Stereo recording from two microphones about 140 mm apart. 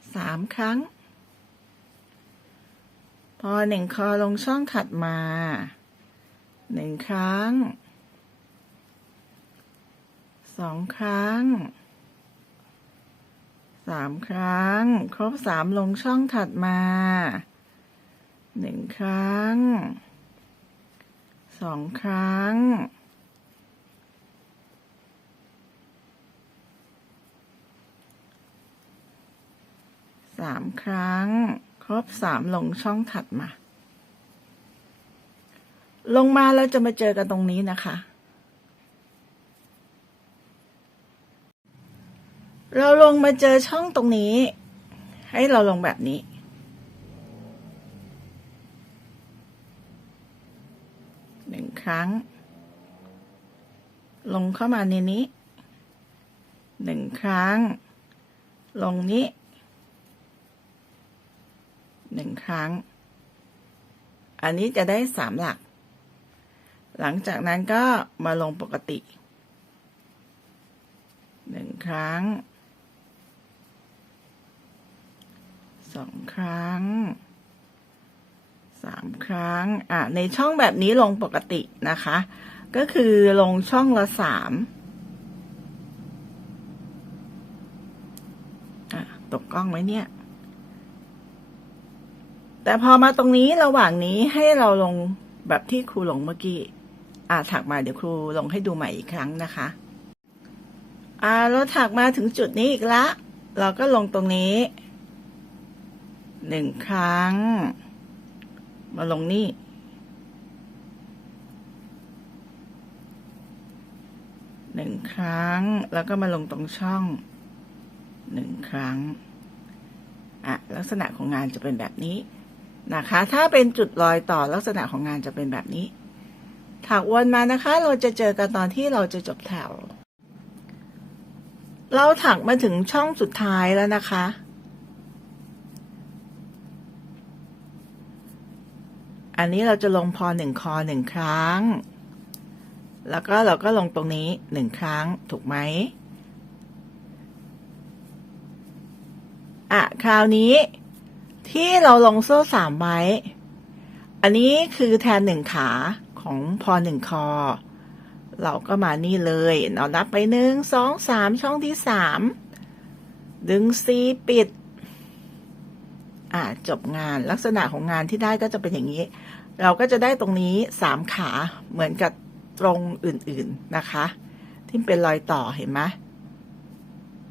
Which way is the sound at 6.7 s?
10° left (ahead or behind).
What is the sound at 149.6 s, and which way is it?
Speech, 5° left (ahead or behind).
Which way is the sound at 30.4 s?
Centre (ahead or behind).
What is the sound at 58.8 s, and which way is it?
A woman's voice, 5° left (ahead or behind).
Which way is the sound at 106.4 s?
5° left (ahead or behind).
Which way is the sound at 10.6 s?
10° left (ahead or behind).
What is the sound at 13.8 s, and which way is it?
A woman's voice, 5° left (ahead or behind).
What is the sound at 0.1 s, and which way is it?
Speech, centre (ahead or behind).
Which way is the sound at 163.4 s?
5° left (ahead or behind).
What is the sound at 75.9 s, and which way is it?
Speech, 5° left (ahead or behind).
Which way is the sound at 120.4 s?
5° left (ahead or behind).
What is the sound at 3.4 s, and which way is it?
A woman's voice, centre (ahead or behind).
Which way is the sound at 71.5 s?
5° left (ahead or behind).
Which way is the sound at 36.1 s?
5° left (ahead or behind).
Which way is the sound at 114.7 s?
5° left (ahead or behind).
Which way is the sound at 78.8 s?
5° left (ahead or behind).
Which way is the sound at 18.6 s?
10° left (ahead or behind).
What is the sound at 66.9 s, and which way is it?
Speech, centre (ahead or behind).